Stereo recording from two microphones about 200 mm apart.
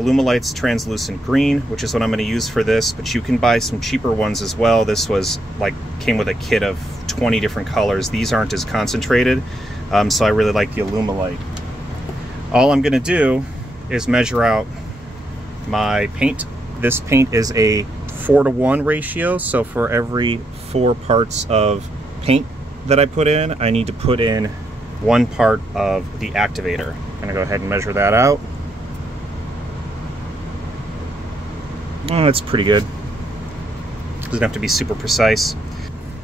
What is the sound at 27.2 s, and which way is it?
Speech, 15° right (ahead or behind).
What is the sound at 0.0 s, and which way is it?
Speech, centre (ahead or behind).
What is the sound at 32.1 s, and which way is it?
Speech, 30° right (ahead or behind).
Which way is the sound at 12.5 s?
5° right (ahead or behind).